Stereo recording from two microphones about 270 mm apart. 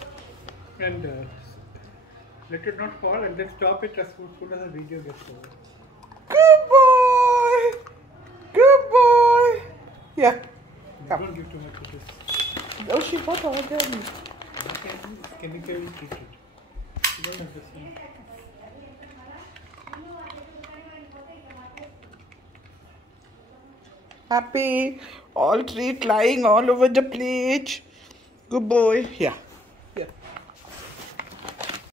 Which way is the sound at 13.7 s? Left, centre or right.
Centre.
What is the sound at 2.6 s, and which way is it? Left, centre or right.
Speech, left.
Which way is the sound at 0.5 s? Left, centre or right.
Left.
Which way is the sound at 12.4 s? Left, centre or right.
Centre.